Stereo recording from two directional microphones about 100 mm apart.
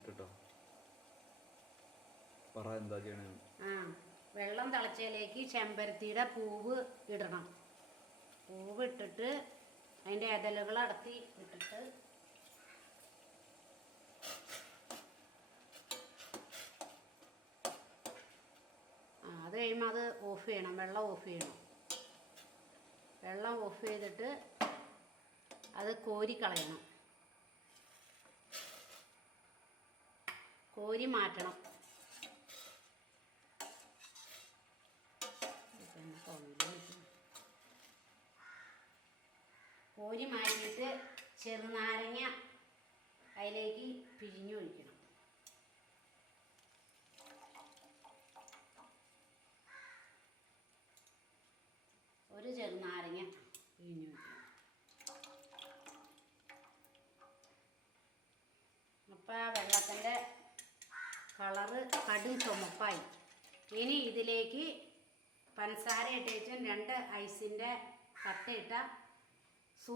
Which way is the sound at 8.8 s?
35° right (ahead or behind).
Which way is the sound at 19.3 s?
35° right (ahead or behind).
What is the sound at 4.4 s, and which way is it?
A woman's voice, 40° right (ahead or behind).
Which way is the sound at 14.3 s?
Centre (ahead or behind).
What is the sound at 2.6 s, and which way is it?
Speech, 10° left (ahead or behind).